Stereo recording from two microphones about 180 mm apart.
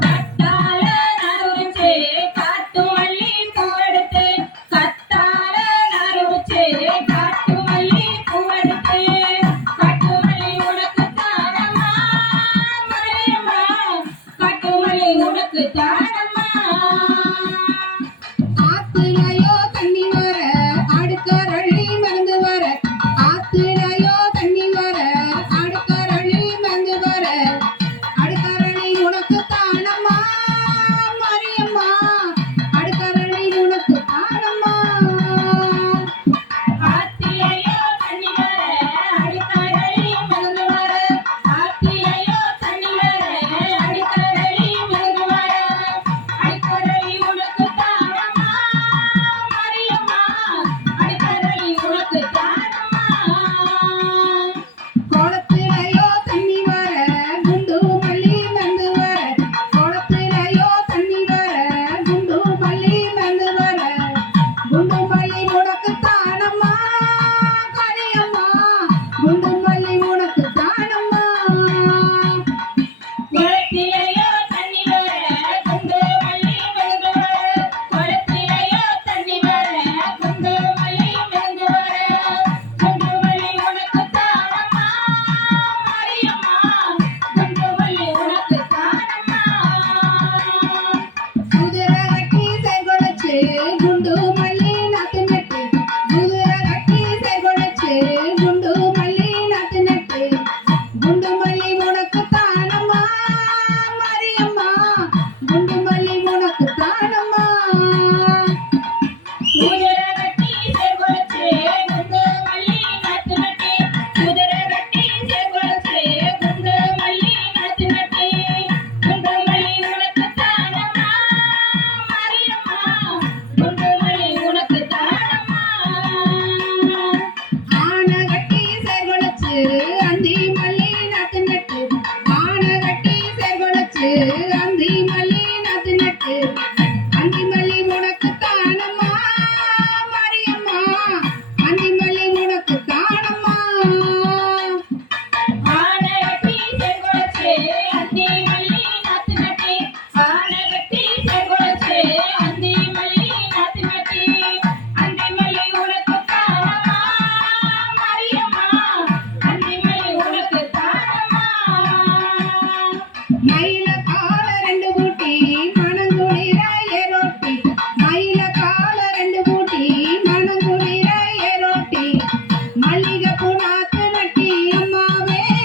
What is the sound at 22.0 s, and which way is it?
Music, 60° left (ahead or behind).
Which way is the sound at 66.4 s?
70° left (ahead or behind).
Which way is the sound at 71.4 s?
40° left (ahead or behind).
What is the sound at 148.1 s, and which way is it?
Music, 50° left (ahead or behind).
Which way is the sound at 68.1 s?
70° left (ahead or behind).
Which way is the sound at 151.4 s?
50° left (ahead or behind).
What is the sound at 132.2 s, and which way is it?
Music, 55° left (ahead or behind).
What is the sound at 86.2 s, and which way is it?
Music, 70° left (ahead or behind).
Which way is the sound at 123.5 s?
55° left (ahead or behind).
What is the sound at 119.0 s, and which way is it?
Music, 50° left (ahead or behind).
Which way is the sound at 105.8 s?
40° left (ahead or behind).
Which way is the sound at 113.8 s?
55° left (ahead or behind).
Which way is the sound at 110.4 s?
40° left (ahead or behind).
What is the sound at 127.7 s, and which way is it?
Music, 55° left (ahead or behind).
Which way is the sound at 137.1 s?
50° left (ahead or behind).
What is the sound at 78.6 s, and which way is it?
Music, 40° left (ahead or behind).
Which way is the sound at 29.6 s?
65° left (ahead or behind).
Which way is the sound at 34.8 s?
40° left (ahead or behind).